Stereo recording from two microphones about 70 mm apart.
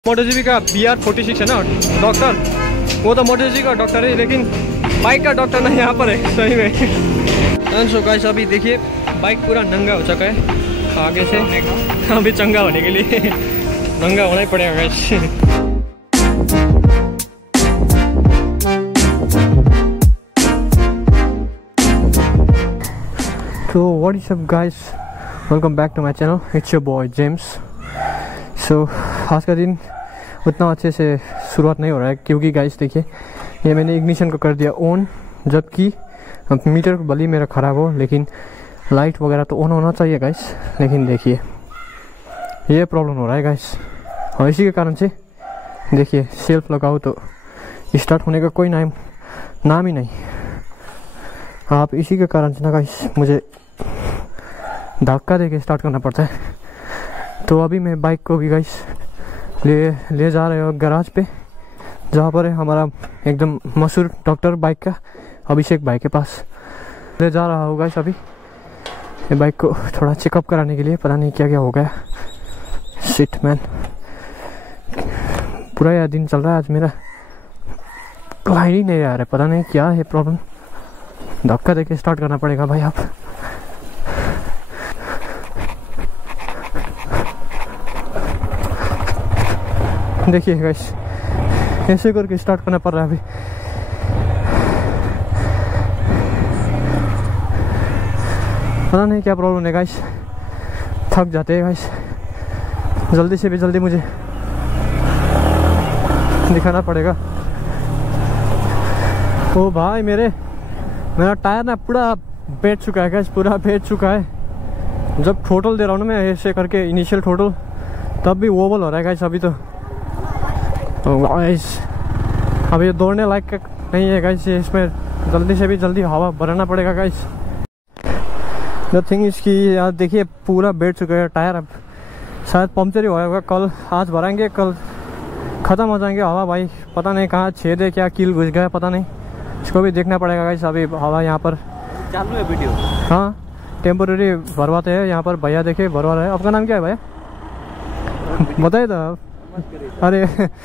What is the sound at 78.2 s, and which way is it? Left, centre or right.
Speech, left.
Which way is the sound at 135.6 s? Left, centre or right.
Left.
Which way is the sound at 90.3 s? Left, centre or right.
Left.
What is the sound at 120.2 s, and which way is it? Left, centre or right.
Vehicle, right.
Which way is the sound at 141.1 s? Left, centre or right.
Left.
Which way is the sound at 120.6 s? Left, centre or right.
Right.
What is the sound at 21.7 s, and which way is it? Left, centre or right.
Music, centre.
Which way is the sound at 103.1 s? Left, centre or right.
Left.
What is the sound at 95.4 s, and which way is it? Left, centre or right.
Crow, left.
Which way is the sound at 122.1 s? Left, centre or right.
Right.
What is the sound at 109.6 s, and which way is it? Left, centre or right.
Speech, left.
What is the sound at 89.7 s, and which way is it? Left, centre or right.
Vehicle, right.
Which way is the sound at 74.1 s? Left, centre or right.
Left.